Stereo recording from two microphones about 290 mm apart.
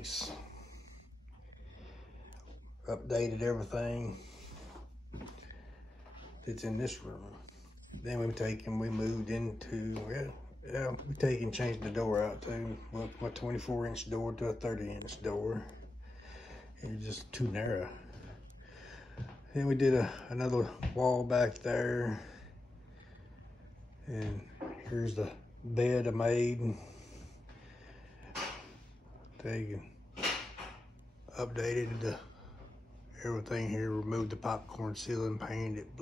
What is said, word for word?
Updated everything that's in this room. Then we've taken, we moved into, well, yeah, we taken, changed the door out too. Went from a twenty-four inch door to a thirty inch door. It was just too narrow. Then we did a, another wall back there. And here's the bed I made. Taken, updated the everything here, removed the popcorn ceiling, painted it blue.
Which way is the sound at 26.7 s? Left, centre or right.
Left.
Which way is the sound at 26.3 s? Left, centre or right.
Left.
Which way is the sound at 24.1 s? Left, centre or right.
Centre.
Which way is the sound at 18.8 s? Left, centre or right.
Centre.